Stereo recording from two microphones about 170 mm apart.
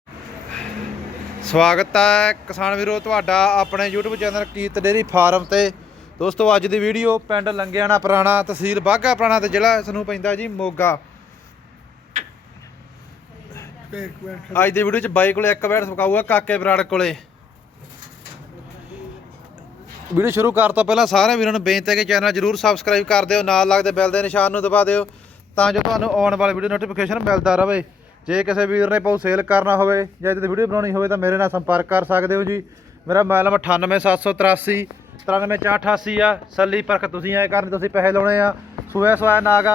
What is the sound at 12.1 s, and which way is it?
Tick-tock, 45° right (ahead or behind).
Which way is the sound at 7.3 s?
25° right (ahead or behind).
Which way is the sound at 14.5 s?
10° left (ahead or behind).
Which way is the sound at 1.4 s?
5° left (ahead or behind).